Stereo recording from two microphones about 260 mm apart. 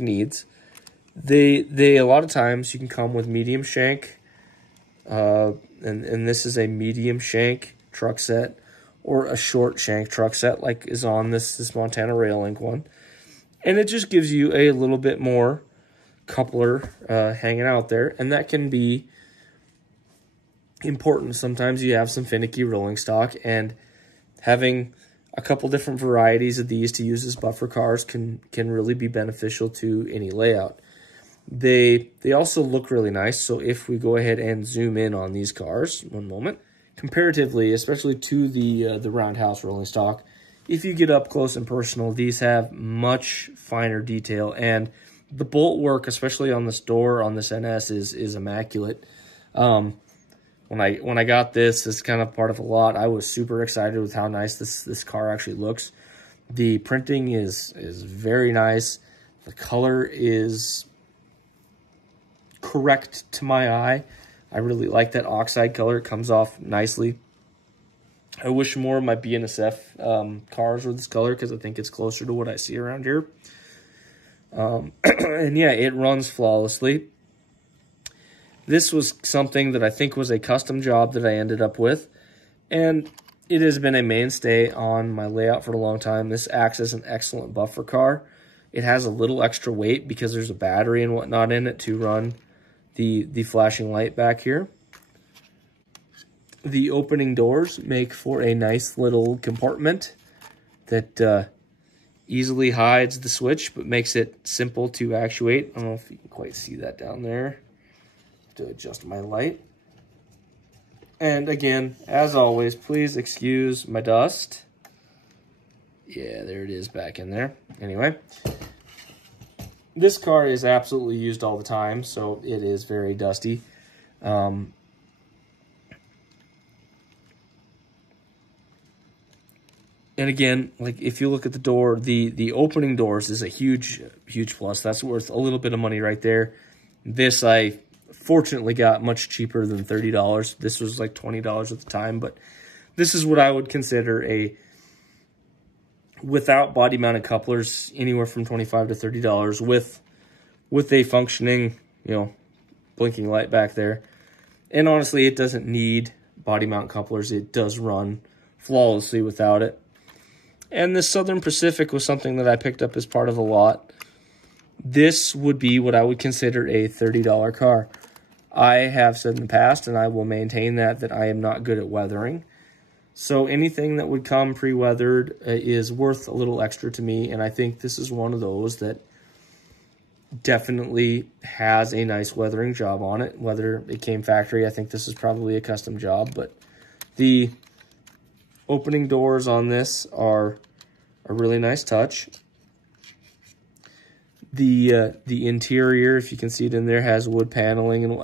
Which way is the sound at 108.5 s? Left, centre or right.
Centre.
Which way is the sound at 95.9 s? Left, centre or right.
Centre.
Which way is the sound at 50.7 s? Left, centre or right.
Centre.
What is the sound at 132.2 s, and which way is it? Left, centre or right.
Speech, centre.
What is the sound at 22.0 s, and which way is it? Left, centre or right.
Speech, centre.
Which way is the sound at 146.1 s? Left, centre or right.
Centre.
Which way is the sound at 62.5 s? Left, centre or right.
Centre.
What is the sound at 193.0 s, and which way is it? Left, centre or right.
Rub, centre.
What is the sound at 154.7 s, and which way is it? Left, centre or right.
Speech, centre.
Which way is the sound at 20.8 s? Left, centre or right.
Centre.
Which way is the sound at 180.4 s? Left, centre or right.
Centre.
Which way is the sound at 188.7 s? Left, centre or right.
Centre.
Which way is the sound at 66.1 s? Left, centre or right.
Centre.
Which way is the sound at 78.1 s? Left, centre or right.
Centre.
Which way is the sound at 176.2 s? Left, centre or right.
Centre.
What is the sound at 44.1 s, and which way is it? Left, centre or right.
Speech, centre.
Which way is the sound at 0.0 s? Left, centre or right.
Centre.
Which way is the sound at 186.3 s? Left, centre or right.
Centre.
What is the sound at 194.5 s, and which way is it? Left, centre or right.
Speech, centre.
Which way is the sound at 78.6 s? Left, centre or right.
Centre.